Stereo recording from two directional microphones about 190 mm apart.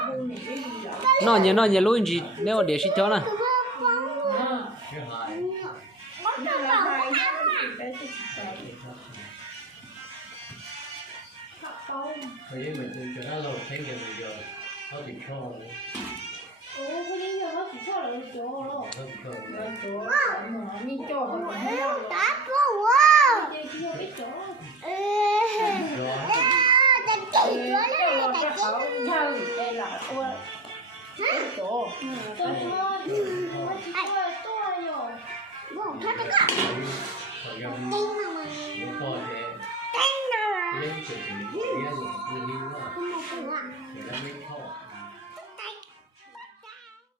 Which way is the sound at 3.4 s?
25° right (ahead or behind).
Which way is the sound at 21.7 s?
Centre (ahead or behind).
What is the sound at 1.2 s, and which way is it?
Speech, 5° left (ahead or behind).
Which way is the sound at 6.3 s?
20° right (ahead or behind).